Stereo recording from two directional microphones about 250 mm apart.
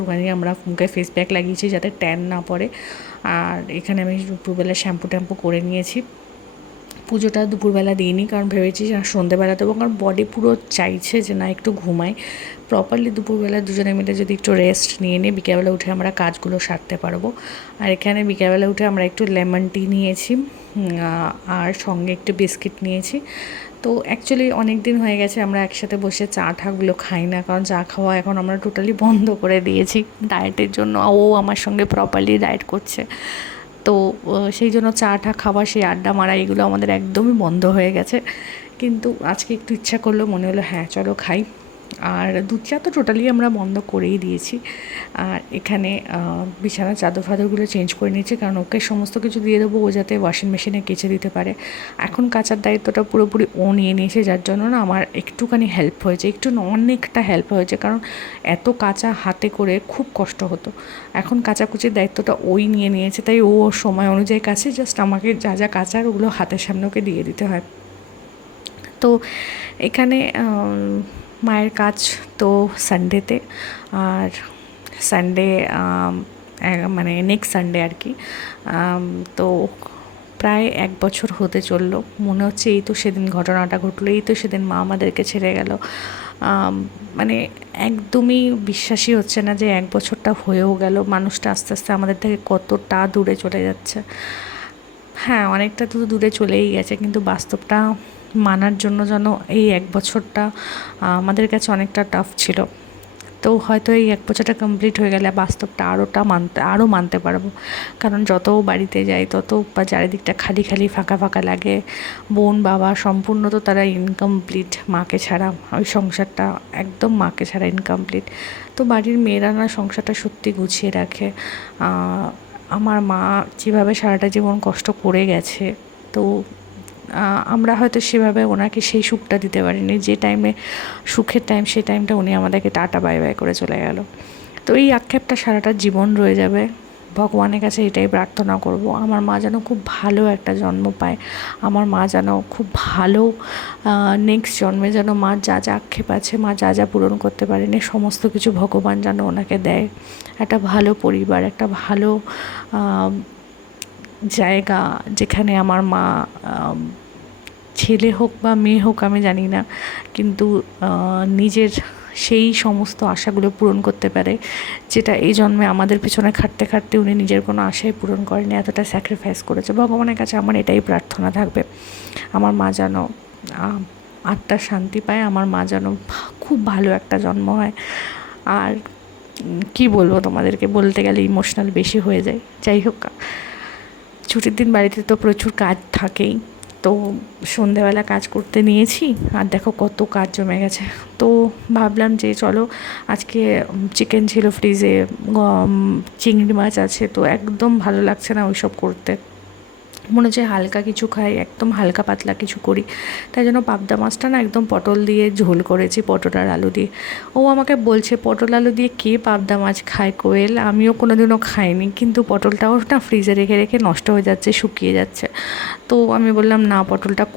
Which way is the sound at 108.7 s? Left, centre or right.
Left.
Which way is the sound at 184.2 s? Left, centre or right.
Left.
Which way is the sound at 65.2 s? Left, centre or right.
Left.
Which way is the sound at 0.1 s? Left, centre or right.
Left.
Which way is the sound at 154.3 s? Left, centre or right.
Left.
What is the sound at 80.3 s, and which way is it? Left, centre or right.
Speech, left.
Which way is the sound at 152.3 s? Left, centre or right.
Left.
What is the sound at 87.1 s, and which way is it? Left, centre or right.
Speech, left.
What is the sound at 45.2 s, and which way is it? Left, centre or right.
Speech, left.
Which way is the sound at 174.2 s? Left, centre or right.
Left.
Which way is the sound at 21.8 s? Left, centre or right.
Left.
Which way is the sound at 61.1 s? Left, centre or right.
Left.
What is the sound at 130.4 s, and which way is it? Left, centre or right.
Speech, left.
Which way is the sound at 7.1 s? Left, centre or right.
Left.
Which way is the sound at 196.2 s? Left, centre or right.
Left.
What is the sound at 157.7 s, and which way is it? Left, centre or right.
Speech, left.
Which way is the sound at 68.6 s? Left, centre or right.
Left.